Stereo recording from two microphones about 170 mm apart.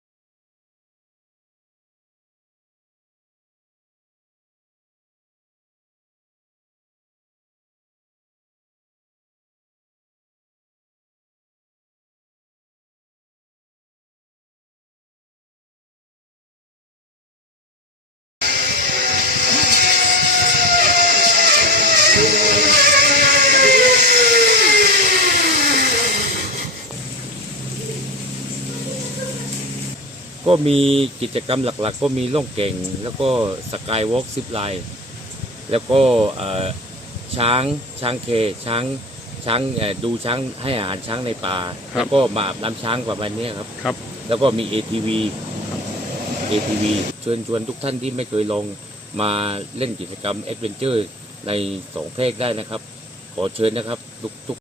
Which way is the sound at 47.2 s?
35° right (ahead or behind).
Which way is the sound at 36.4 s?
35° right (ahead or behind).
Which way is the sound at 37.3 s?
35° right (ahead or behind).